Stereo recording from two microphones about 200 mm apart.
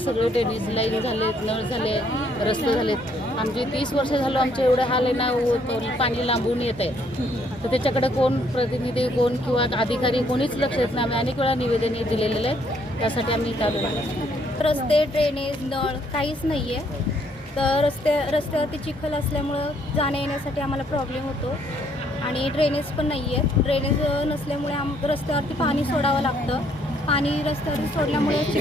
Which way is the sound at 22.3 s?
30° left (ahead or behind).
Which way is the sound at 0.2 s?
30° left (ahead or behind).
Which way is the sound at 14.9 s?
25° left (ahead or behind).